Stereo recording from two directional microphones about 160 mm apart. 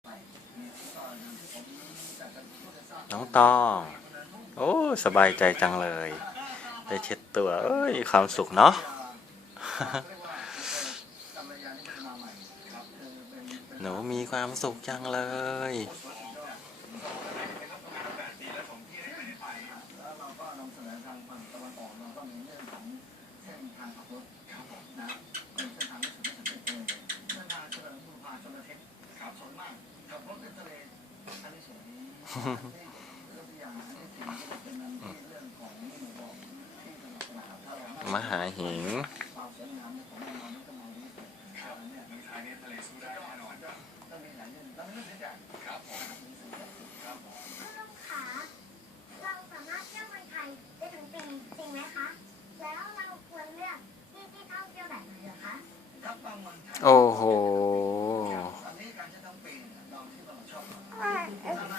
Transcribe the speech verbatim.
น้องตองโอ้สบายใจจังเลยได้เช็ดตัวเอ้ยความสุขเนาะหนูมีความสุขจังเลยมหาหิงโอ้โห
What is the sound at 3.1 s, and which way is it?
Speech, 10° left (ahead or behind).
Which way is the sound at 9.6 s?
5° right (ahead or behind).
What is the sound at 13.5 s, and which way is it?
Speech, centre (ahead or behind).